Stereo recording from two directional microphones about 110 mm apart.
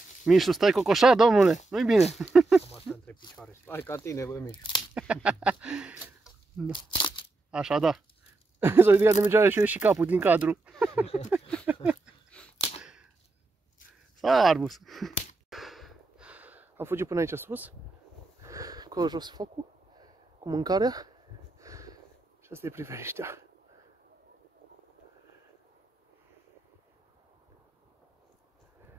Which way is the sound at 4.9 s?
10° right (ahead or behind).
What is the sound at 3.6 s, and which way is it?
Speech, 20° left (ahead or behind).